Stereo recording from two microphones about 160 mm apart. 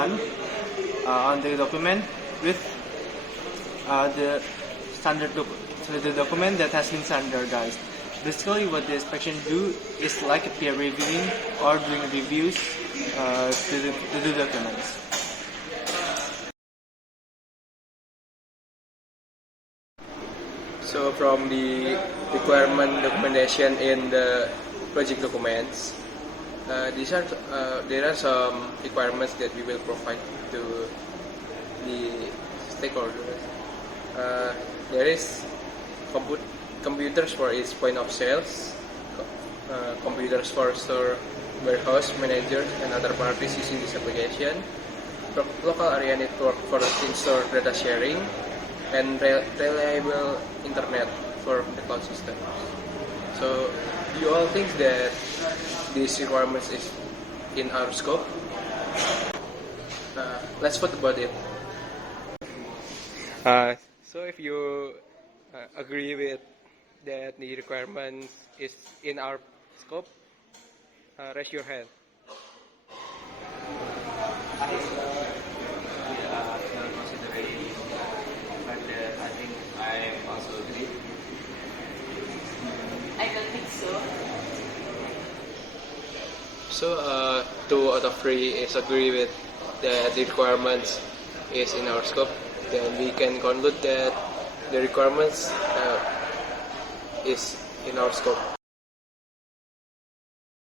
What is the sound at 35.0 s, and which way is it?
Speech, centre (ahead or behind).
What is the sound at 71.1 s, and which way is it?
Speech, 15° right (ahead or behind).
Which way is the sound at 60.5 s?
Centre (ahead or behind).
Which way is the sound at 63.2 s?
10° right (ahead or behind).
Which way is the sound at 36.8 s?
Centre (ahead or behind).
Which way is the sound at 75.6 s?
Centre (ahead or behind).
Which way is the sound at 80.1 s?
Centre (ahead or behind).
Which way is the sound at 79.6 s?
20° right (ahead or behind).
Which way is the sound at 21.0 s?
Centre (ahead or behind).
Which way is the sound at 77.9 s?
Centre (ahead or behind).